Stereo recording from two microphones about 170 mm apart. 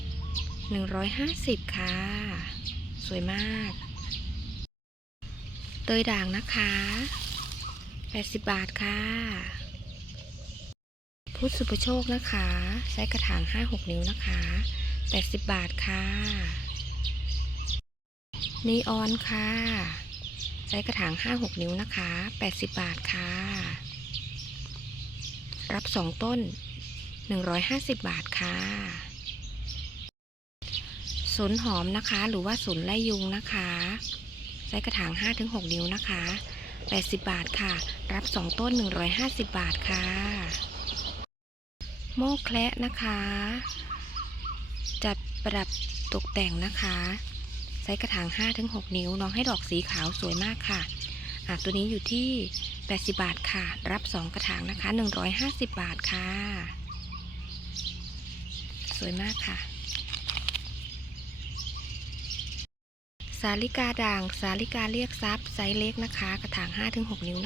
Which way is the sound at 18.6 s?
20° left (ahead or behind).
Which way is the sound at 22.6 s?
Centre (ahead or behind).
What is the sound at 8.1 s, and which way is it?
Speech, 5° left (ahead or behind).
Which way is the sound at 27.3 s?
Centre (ahead or behind).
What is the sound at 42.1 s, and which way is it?
Speech, centre (ahead or behind).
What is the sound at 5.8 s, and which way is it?
Speech, 5° left (ahead or behind).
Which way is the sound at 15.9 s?
5° right (ahead or behind).